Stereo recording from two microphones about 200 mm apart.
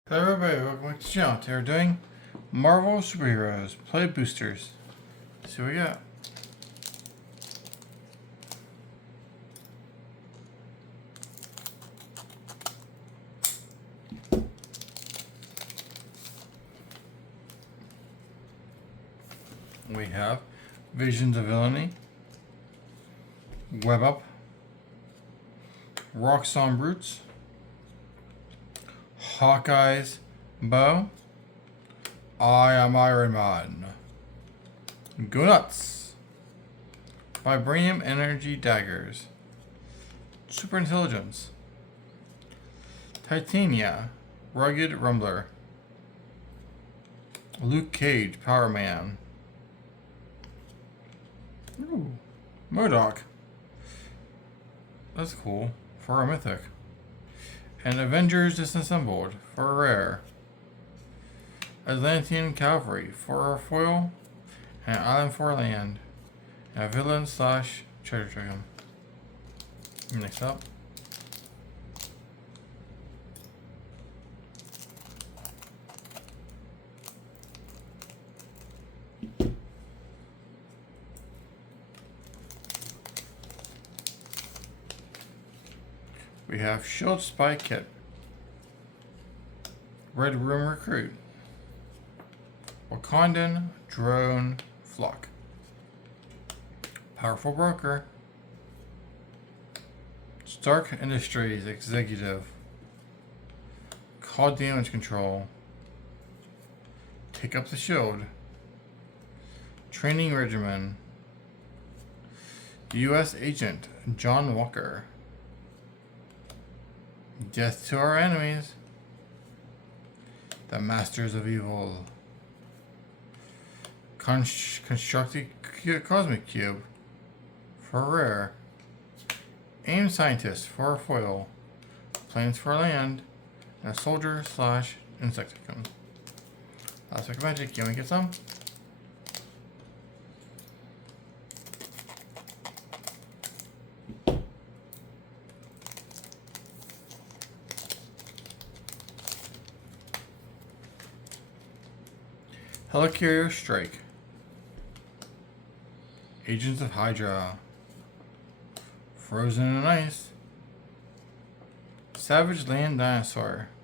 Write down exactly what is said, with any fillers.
Hello everybody, welcome back to the channel. Today we're doing Marvel Superheroes Play Boosters. Let's see what we got. We have Visions of Villainy, Web Up, Roxxon Brutes, Hawkeye's Bow, I Am Iron Man, Go Nuts, Vibranium Energy Daggers, Super Intelligence, Titania, Rugged Rumbler, Luke Cage, Power Man, ooh, MODOK, that's cool, for a mythic. And Avengers Disassembled for a rare. Atlantean Cavalry for a foil. And Island for land. And a villain slash treasure dragon. Next up. We have Shield Spy Kit, Red Room Recruit, Wakandan Drone Flock, Powerful Broker, Stark Industries Executive, Call Damage Control, Take Up the Shield, Training Regimen, U S Agent John Walker, Death to Our Enemies, The Masters of Evil, Con Constructed Cosmic Cube for a rare, Aim Scientist for a foil, Planes for land, and a Soldier slash Insecticon. Last week of magic, you want to get some? Helicarrier Strike, Agents of Hydra, Frozen in Ice, Savage Land Dinosaur,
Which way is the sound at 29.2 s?
65° left (ahead or behind).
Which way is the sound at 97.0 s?
70° left (ahead or behind).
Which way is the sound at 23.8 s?
65° left (ahead or behind).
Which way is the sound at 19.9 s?
70° left (ahead or behind).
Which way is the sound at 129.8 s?
70° left (ahead or behind).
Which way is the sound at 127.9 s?
65° left (ahead or behind).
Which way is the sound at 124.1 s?
70° left (ahead or behind).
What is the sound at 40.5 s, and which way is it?
Speech, 65° left (ahead or behind).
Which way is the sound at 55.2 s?
65° left (ahead or behind).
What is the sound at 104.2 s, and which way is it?
Speech, 65° left (ahead or behind).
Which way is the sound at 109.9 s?
70° left (ahead or behind).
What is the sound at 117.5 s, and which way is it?
Speech, 65° left (ahead or behind).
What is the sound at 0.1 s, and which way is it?
Speech, 70° left (ahead or behind).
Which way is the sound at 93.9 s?
65° left (ahead or behind).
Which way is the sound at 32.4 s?
65° left (ahead or behind).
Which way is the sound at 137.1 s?
60° left (ahead or behind).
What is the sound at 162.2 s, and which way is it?
Speech, 65° left (ahead or behind).